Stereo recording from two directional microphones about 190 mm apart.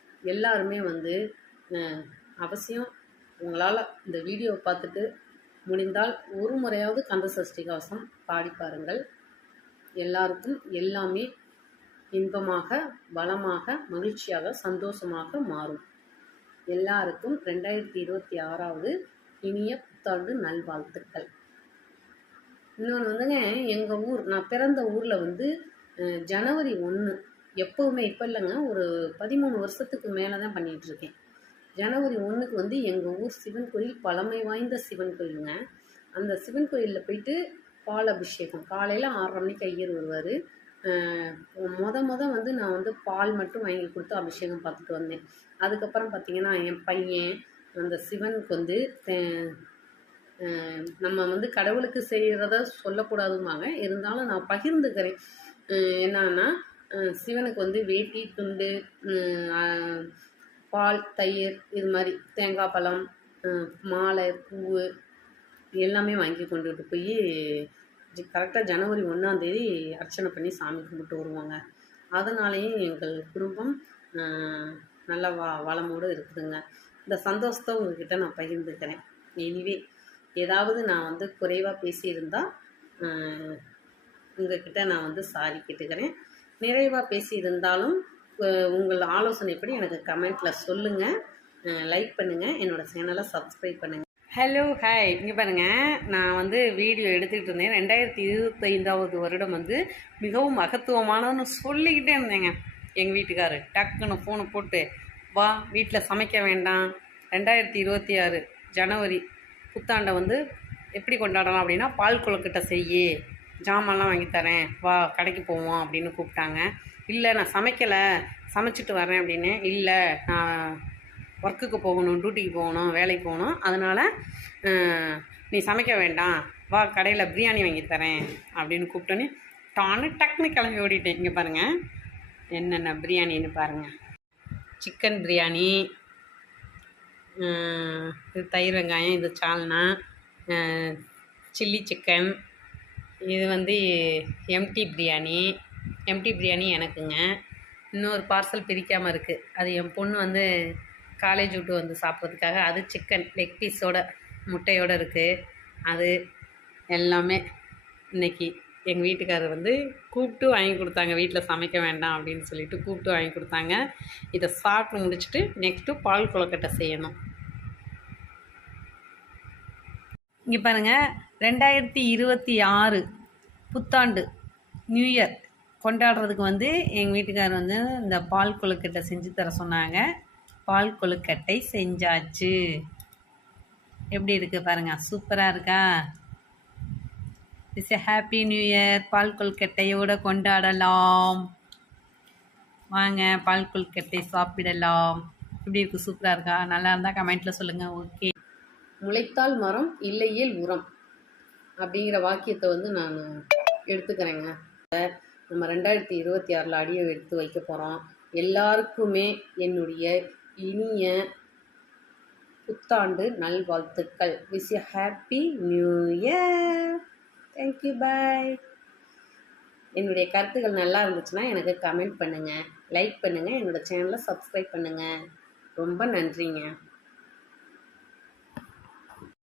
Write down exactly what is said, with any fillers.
எல்லாருமே வந்து அவசியம் உங்களால் இந்த வீடியோவை பார்த்துட்டு முடிந்தால் ஒரு முறையாவது கந்த சஷ்டி கவசம் பாடி பாருங்கள். எல்லாருக்கும் எல்லாமே இன்பமாக, வளமாக, மகிழ்ச்சியாக, சந்தோஷமாக மாறும். எல்லாருக்கும் ரெண்டாயிரத்தி இருபத்தி ஆறாவது இனிய புத்தாண்டு நல்வாழ்த்துக்கள். இன்னொன்று வந்துங்க, எங்கள் ஊர், நான் பிறந்த ஊரில் வந்து ஜனவரி ஒன்று எப்போவுமே, இப்போ இல்லைங்க, ஒரு பதிமூணு வருஷத்துக்கு மேலே தான் பண்ணிகிட்ருக்கேன். ஜனவரி ஒன்றுக்கு வந்து எங்கள் ஊர் சிவன் கோயில் பழமை வாய்ந்த சிவன் கோயிலுங்க. அந்த சிவன் கோயிலில் போயிட்டு பால் அபிஷேகம் காலையில் ஆறரை மணிக்கு ஐயர் வருவார். மொத மொதல் வந்து நான் வந்து பால் மட்டும் வாங்கி கொடுத்து அபிஷேகம் பார்த்துட்டு வந்தேன். அதுக்கப்புறம் பார்த்திங்கன்னா என் பையன் அந்த சிவனுக்கு வந்து நம்ம வந்து கடவுளுக்கு செய்கிறத சொல்லக்கூடாதுமாங்க, இருந்தாலும் நான் பகிர்ந்துக்கிறேன். என்னன்னா, சிவனுக்கு வந்து வேட்டி துண்டு, பால், தயிர், இது மாதிரி தேங்காய் பழம், மாலை, பூ எல்லாமே வாங்கி கொண்டுட்டு போய் கரெக்டாக ஜனவரி ஒன்றாந்தேதி அர்ச்சனை பண்ணி சாமி கும்பிட்டு வருவாங்க. அதனாலேயும் எங்கள் குடும்பம் நல்ல வ வளமோடு இருக்குதுங்க. இந்த சந்தோஷத்தை உங்கள்கிட்ட நான் பகிர்ந்துக்கிறேன். எனிவே ஏதாவது நான் வந்து குறைவாக பேசியிருந்தால் உங்கள்கிட்ட நான் வந்து சாரி கேட்டுக்கிறேன். நிறைவாக பேசியிருந்தாலும் உங்கள் ஆலோசனைப்படி எனக்கு கமெண்ட்டில் சொல்லுங்கள். லைக் பண்ணுங்கள், என்னோடய சேனலை சப்ஸ்கிரைப் பண்ணுங்கள். Hello, hi. இங்கே பாருங்கள், நான் வந்து வீடியோ எடுத்துக்கிட்டு இருந்தேன். ரெண்டாயிரத்தி இருபத்தைந்தாவது வருடம் வந்து மிகவும் மகத்துவமானதுன்னு சொல்லிக்கிட்டே இருந்தேங்க. எங்கள் வீட்டுக்காரர் டக்குன்னு ஃபோனை போட்டு, வா வீட்டில் சமைக்க வேண்டாம், ரெண்டாயிரத்தி இருபத்தி ஆறு ஜனவரி புத்தாண்டை வந்து எப்படி கொண்டாடலாம் அப்படின்னா பால் கொழுக்கட்டை செய்யி, ஜாமான்லாம் வாங்கித்தரேன், வா கடைக்கு போவோம் அப்படின்னு கூப்பிட்டாங்க. இல்லை நான் சமைக்கலை, சமைச்சிட்டு வரேன் அப்படின்னு. இல்லை நான் ஒர்க்குக்கு போகணும், டியூட்டிக்கு போகணும், வேலைக்கு போகணும், அதனால் நீ சமைக்க வேண்டாம், வா கடையில் பிரியாணி வாங்கித்தரேன் அப்படின்னு கூப்பிட்டோன்னே டான்னு டக்குன்னு கிளம்பி ஓடிட்டேன். இங்கே பாருங்கள் என்னென்ன பிரியாணின்னு பாருங்கள். சிக்கன் பிரியாணி, இது தயிர் வெங்காயம், இது சால்னா, சில்லி சிக்கன், இது வந்து எம்டி பிரியாணி. எம்டி பிரியாணி எனக்குங்க. இன்னொரு பார்சல் பிரிக்காமல் இருக்குது, அது என் பொண்ணு வந்து காலேஜ் விட்டு வந்து சாப்பிட்றதுக்காக. அது சிக்கன் லெக் பீஸோட முட்டையோடு இருக்குது. அது எல்லாமே இன்றைக்கி எங்கள் வீட்டுக்காரர் வந்து கூப்பிட்டு வாங்கி கொடுத்தாங்க. வீட்டில் சமைக்க வேண்டாம் அப்படின்னு சொல்லிட்டு கூப்பிட்டு வாங்கி கொடுத்தாங்க. இதை சாப்பிட்டு முடிச்சுட்டு நெக்ஸ்ட்டு பால் கொழுக்கட்டை செய்யணும். இங்கே பாருங்கள், ரெண்டாயிரத்தி இருபத்தி ஆறு புத்தாண்டு நியூ இயர் கொண்டாடுறதுக்கு வந்து எங்கள் வீட்டுக்காரர் வந்து இந்த பால் கொழுக்கட்டை செஞ்சு தர சொன்னாங்க. பால் கொழுக்கட்டை செஞ்சாச்சு. எப்படி இருக்குது பாருங்கள், சூப்பராக இருக்கா? It's a happy new year. பால் கொழுக்கட்டையோடு கொண்டாடலாம். வாங்க பால் கொழுக்கட்டை சாப்பிடலாம். எப்படி இருக்குது, சூப்பராக இருக்கா? நல்லா இருந்தால் கமெண்ட்டில் சொல்லுங்கள். ஓகே. முளைத்தால் மரம், இல்லையேல் உரம் அப்படிங்கிற வாக்கியத்தை வந்து நான் எடுத்துக்கிறேங்க. நம்ம ரெண்டாயிரத்தி இருபத்தி ஆறில் அடியை எடுத்து வைக்க போகிறோம். எல்லாருக்குமே என்னுடைய இனிய புத்தாண்டு நல்வாழ்த்துக்கள். Wish you happy new year. Thank you, பாய். என்னுடைய கருத்துக்கள் நல்லா இருந்துச்சுன்னா எனக்கு கமெண்ட் பண்ணுங்கள், லைக் பண்ணுங்கள், என்னோடய சேனலை சப்ஸ்கிரைப் பண்ணுங்கள். ரொம்ப நன்றிங்க.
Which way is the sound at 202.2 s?
10° right (ahead or behind).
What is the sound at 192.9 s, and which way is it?
Speech, 5° left (ahead or behind).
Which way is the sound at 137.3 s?
5° right (ahead or behind).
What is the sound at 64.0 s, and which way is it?
A woman's voice, 30° right (ahead or behind).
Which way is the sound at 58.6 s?
30° right (ahead or behind).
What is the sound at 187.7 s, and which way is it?
Speech, 10° left (ahead or behind).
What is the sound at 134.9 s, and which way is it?
Speech, 5° right (ahead or behind).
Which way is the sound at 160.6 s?
Centre (ahead or behind).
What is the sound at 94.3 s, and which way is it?
A woman's voice, 15° right (ahead or behind).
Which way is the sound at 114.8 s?
10° right (ahead or behind).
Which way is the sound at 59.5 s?
25° right (ahead or behind).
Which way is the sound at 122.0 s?
10° right (ahead or behind).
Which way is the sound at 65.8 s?
25° right (ahead or behind).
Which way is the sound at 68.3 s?
30° right (ahead or behind).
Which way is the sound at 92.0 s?
25° right (ahead or behind).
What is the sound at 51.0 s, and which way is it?
A woman's voice, 30° right (ahead or behind).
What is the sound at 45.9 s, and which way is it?
Speech, 25° right (ahead or behind).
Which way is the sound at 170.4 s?
10° left (ahead or behind).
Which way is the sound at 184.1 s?
10° left (ahead or behind).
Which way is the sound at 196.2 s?
5° left (ahead or behind).